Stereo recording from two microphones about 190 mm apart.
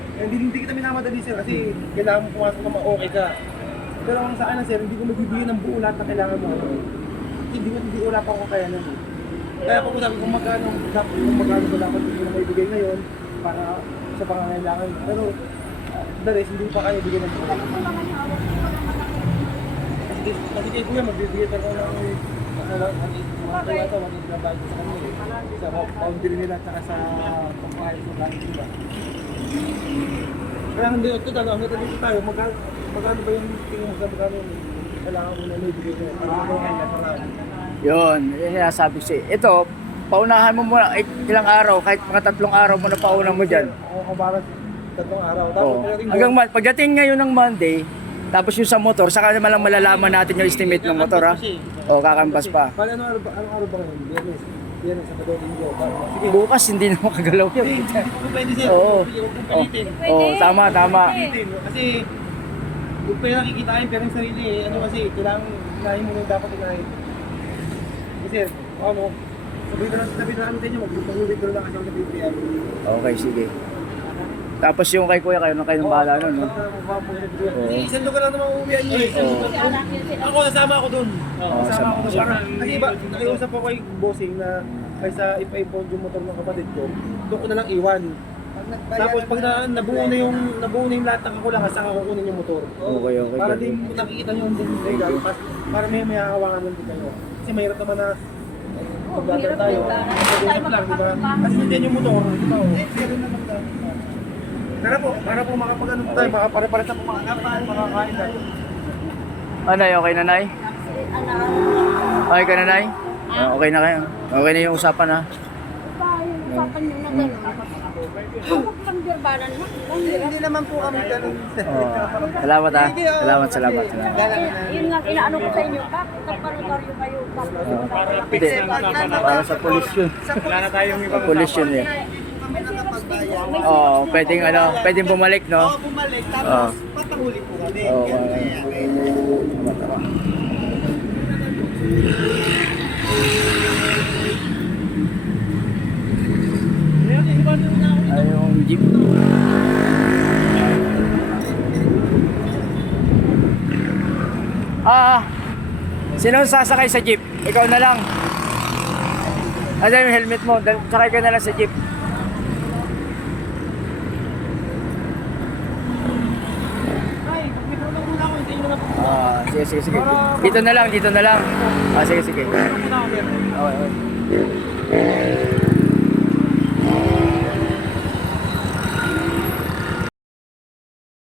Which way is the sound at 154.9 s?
40° right (ahead or behind).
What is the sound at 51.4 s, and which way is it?
Speech, 35° right (ahead or behind).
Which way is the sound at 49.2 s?
60° right (ahead or behind).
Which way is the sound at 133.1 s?
35° right (ahead or behind).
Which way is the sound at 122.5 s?
50° right (ahead or behind).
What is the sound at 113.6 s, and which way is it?
Speech, 65° right (ahead or behind).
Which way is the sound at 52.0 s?
60° right (ahead or behind).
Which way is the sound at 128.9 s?
5° right (ahead or behind).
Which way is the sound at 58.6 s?
35° right (ahead or behind).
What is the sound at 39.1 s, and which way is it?
A man's voice, 55° right (ahead or behind).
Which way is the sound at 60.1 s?
45° right (ahead or behind).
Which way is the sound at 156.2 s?
45° right (ahead or behind).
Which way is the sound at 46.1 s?
55° right (ahead or behind).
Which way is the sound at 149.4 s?
Centre (ahead or behind).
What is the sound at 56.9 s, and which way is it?
A man's voice, 60° right (ahead or behind).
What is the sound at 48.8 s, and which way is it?
Speech, 45° right (ahead or behind).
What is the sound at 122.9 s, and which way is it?
Speech, 25° right (ahead or behind).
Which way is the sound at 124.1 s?
25° right (ahead or behind).